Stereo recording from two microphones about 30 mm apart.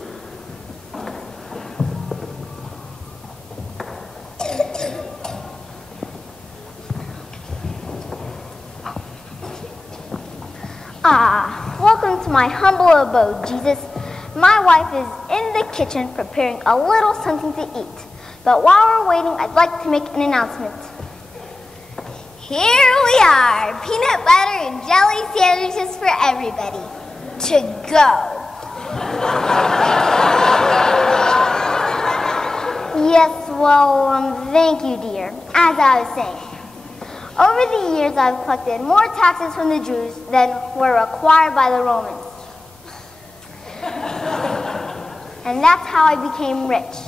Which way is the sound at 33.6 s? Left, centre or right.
Left.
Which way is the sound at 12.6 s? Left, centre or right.
Left.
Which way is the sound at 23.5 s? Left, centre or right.
Centre.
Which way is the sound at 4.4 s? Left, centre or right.
Left.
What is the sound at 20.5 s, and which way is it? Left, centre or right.
A woman's voice, centre.